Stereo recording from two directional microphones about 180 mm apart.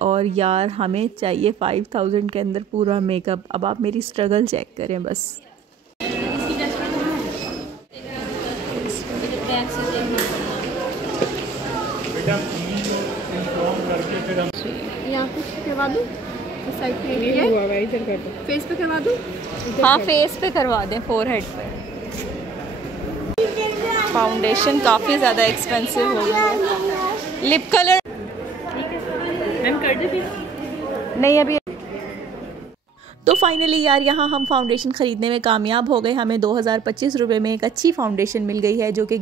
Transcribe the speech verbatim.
और यार हमें चाहिए फाइव थाउजेंड के अंदर पूरा मेकअप। अब आप मेरी स्ट्रगल चेक करें बस। यहाँ पे करवा दूँ, साइड पे इधर कर दो, फेस पे करवा दूँ। हाँ फेस पे करवा दें, फोरहेड पे। फाउंडेशन काफ़ी ज़्यादा एक्सपेंसिव हो गया है। लिप कलर मैम कर दे नहीं अभी। तो फाइनली यार यहाँ हम फाउंडेशन ख़रीदने में कामयाब हो गए। हमें दो हज़ार पच्चीस रुपये में एक अच्छी फाउंडेशन मिल गई है जो कि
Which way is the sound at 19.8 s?
15° left (ahead or behind).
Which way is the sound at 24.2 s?
10° left (ahead or behind).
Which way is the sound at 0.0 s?
35° right (ahead or behind).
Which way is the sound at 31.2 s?
15° left (ahead or behind).